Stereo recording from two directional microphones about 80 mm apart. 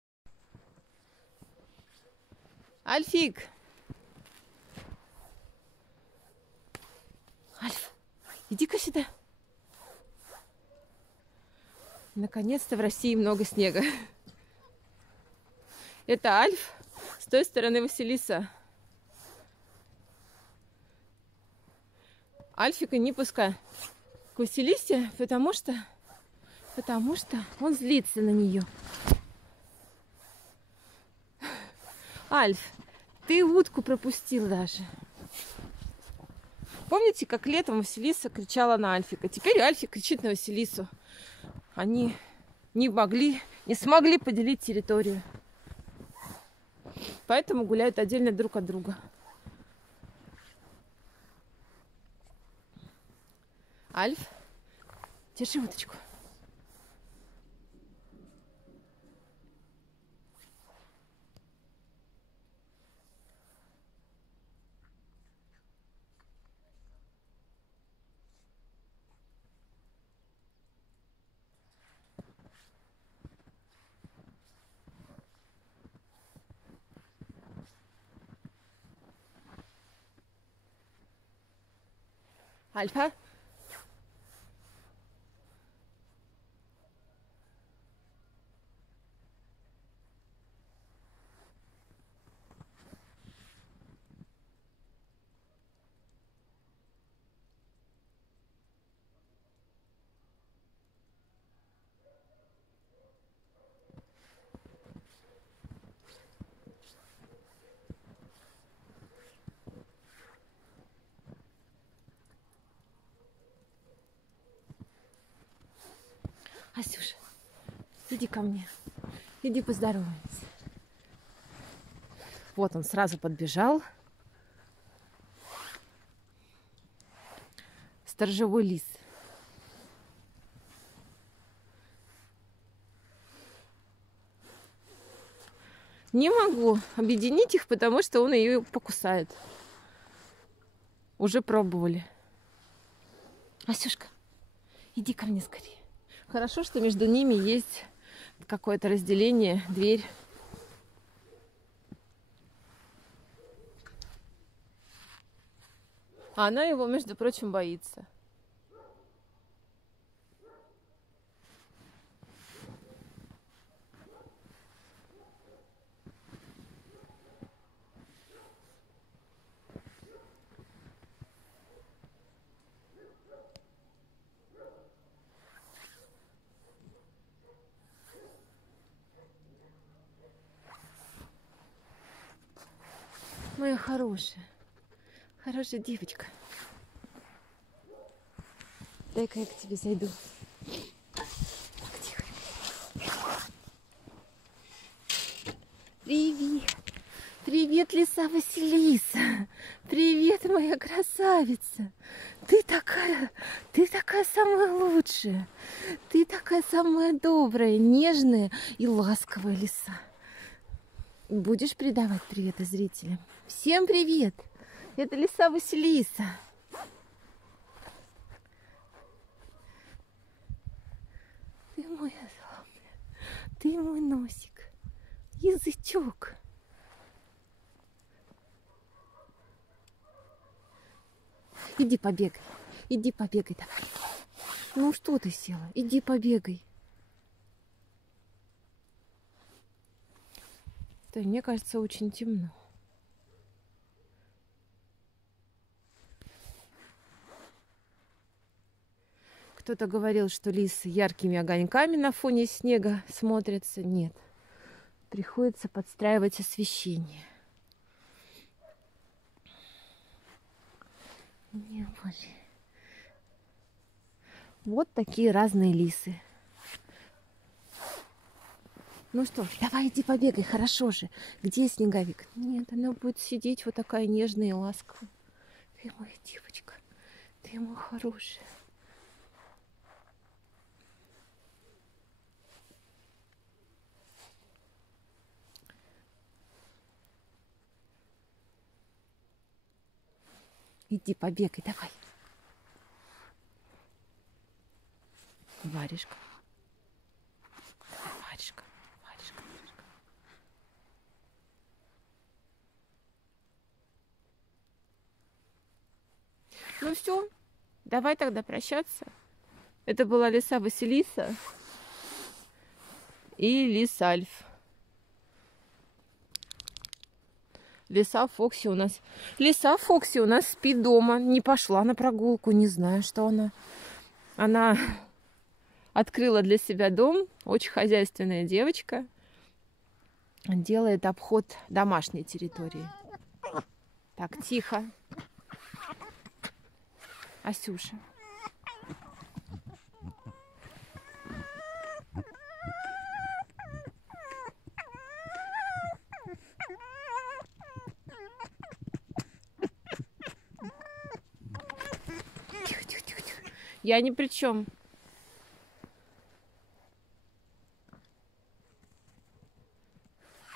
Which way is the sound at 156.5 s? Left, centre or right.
Right.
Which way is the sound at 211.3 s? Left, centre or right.
Right.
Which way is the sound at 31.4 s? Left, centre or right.
Centre.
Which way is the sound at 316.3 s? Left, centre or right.
Right.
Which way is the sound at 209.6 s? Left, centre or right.
Right.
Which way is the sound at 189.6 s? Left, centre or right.
Left.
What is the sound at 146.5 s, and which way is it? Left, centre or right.
Speech, right.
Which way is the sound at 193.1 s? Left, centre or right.
Right.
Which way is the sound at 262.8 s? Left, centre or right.
Right.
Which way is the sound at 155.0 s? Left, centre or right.
Right.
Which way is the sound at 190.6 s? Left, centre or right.
Centre.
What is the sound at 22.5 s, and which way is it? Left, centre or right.
Speech, centre.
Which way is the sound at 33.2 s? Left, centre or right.
Centre.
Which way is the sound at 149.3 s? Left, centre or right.
Centre.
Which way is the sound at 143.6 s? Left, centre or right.
Centre.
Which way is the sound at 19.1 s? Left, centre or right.
Right.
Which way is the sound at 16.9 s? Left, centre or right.
Right.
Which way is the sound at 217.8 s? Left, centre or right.
Right.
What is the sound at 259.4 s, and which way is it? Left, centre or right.
Snort, centre.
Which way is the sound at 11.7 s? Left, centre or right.
Right.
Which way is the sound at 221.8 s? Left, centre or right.
Right.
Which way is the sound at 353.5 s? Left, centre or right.
Centre.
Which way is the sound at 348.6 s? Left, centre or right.
Centre.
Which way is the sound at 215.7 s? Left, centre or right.
Right.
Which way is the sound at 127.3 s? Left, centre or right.
Centre.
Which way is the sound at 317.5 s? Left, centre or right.
Right.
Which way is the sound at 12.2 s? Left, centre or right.
Centre.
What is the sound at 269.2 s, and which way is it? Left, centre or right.
Speech, right.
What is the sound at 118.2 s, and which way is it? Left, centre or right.
Speech, right.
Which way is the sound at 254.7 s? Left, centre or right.
Centre.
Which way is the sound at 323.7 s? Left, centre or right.
Right.